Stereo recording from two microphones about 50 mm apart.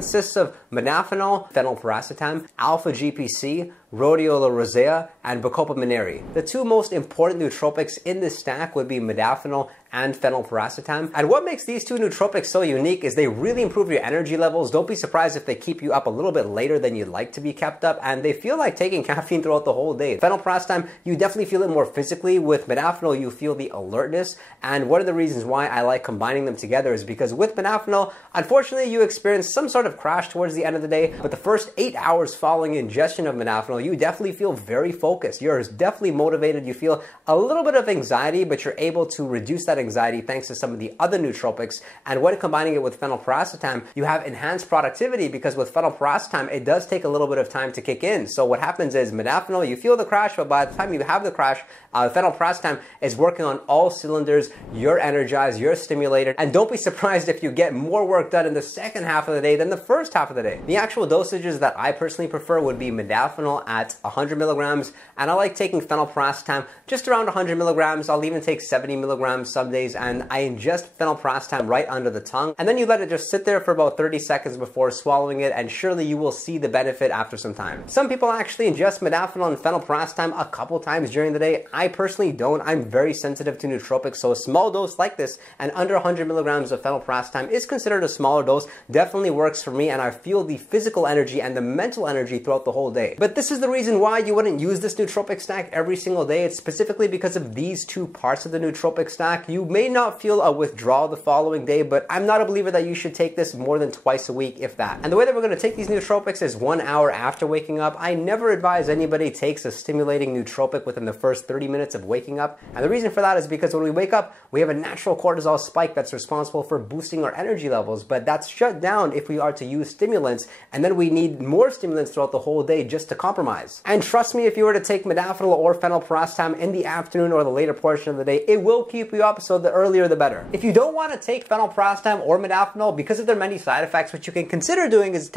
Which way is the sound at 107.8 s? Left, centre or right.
Centre.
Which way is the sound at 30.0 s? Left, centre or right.
Centre.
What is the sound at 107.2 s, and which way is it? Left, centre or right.
Speech, centre.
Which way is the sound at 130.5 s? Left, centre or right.
Right.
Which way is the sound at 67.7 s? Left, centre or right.
Centre.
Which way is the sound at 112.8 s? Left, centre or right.
Left.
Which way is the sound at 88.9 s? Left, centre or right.
Left.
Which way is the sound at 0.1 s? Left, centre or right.
Left.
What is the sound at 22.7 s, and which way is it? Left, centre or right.
Speech, left.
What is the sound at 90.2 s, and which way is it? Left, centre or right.
Speech, left.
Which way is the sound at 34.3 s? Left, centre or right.
Left.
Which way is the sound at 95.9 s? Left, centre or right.
Centre.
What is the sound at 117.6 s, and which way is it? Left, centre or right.
Speech, left.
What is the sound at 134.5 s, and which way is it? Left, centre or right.
Speech, centre.